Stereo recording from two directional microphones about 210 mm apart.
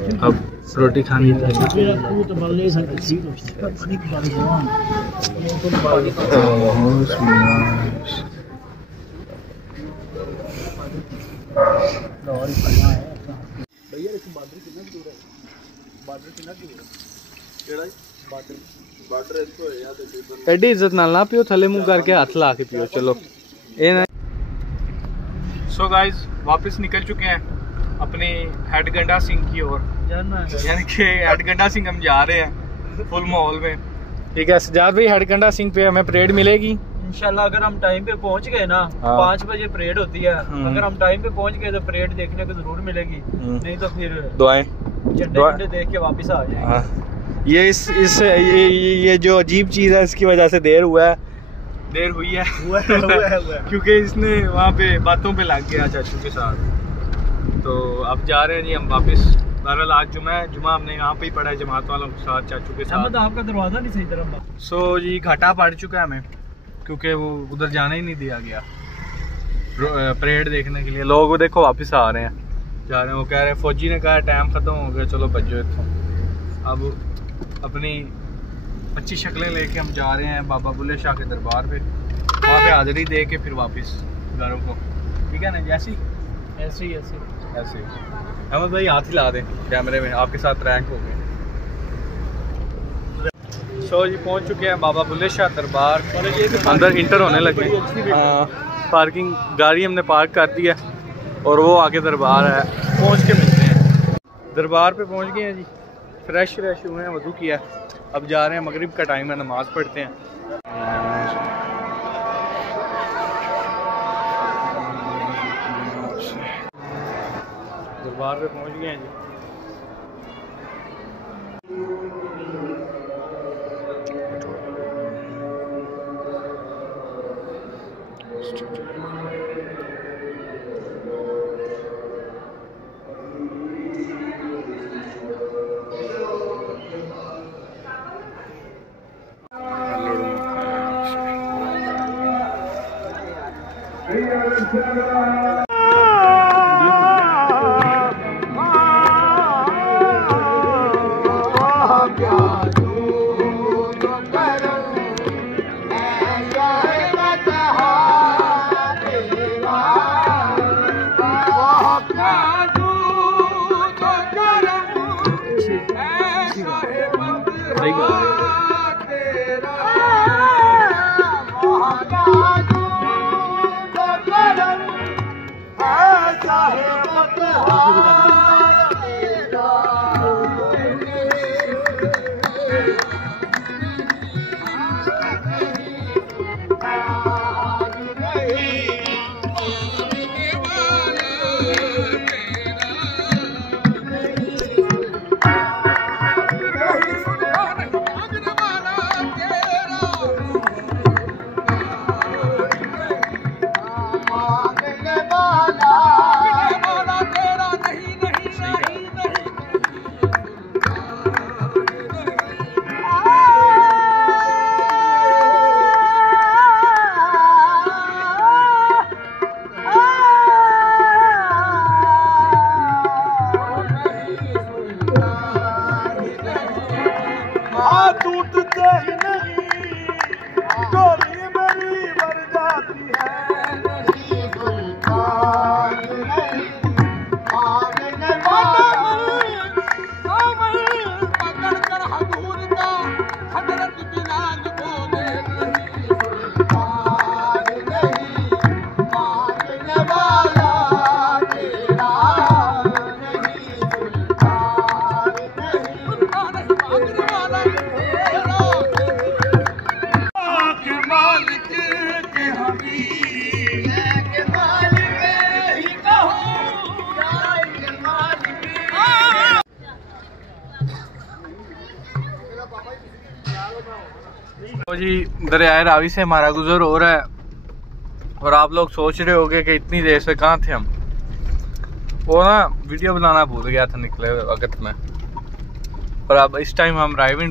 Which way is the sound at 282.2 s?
10° right (ahead or behind).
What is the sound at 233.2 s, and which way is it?
Music, 10° right (ahead or behind).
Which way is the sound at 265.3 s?
25° right (ahead or behind).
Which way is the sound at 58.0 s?
5° right (ahead or behind).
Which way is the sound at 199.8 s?
5° left (ahead or behind).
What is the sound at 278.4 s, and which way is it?
Speech, 10° right (ahead or behind).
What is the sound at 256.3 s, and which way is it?
Music, 5° left (ahead or behind).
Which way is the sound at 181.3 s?
55° right (ahead or behind).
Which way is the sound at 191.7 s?
50° left (ahead or behind).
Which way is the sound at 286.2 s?
10° right (ahead or behind).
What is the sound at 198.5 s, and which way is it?
Music, centre (ahead or behind).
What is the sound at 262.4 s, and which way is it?
Music, 15° right (ahead or behind).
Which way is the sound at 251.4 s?
5° left (ahead or behind).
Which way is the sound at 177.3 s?
30° right (ahead or behind).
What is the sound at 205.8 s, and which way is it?
Music, 10° left (ahead or behind).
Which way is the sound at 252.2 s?
5° right (ahead or behind).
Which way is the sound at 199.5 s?
20° left (ahead or behind).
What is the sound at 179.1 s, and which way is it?
Music, 50° right (ahead or behind).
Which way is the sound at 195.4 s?
15° left (ahead or behind).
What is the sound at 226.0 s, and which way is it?
Music, centre (ahead or behind).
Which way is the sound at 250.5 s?
10° right (ahead or behind).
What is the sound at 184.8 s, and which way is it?
Music, 55° right (ahead or behind).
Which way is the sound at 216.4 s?
Centre (ahead or behind).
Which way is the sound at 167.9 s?
15° left (ahead or behind).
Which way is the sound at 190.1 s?
30° left (ahead or behind).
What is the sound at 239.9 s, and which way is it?
Music, 5° left (ahead or behind).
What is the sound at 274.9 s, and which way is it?
A man's voice, centre (ahead or behind).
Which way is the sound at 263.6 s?
45° right (ahead or behind).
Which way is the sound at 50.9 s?
20° right (ahead or behind).